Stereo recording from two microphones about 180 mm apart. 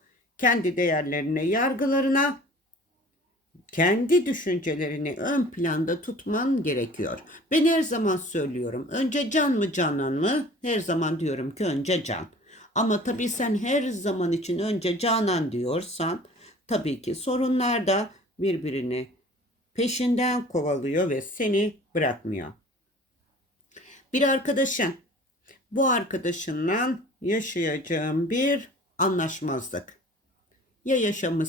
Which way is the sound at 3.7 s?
50° left (ahead or behind).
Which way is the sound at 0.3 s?
45° left (ahead or behind).